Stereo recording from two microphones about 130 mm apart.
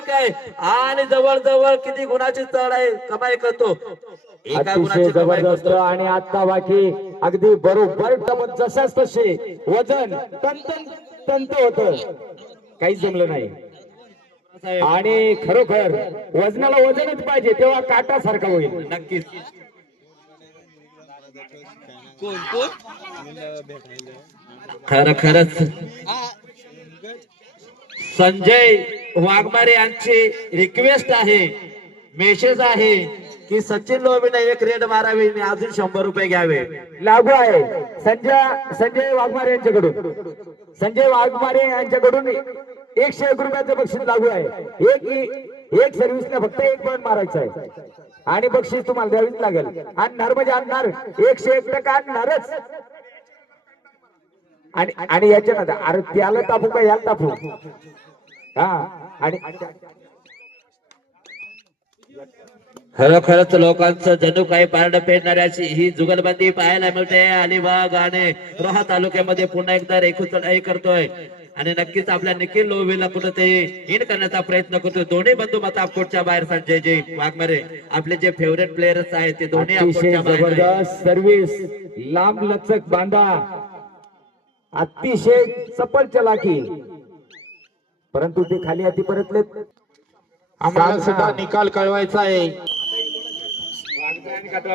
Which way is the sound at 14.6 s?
50° right (ahead or behind).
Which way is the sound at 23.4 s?
90° left.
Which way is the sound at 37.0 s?
15° left (ahead or behind).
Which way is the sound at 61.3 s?
25° left (ahead or behind).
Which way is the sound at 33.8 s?
15° right (ahead or behind).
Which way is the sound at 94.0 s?
55° right (ahead or behind).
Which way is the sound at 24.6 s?
55° right (ahead or behind).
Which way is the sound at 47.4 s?
35° left (ahead or behind).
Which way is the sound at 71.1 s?
50° right (ahead or behind).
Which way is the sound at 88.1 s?
30° right (ahead or behind).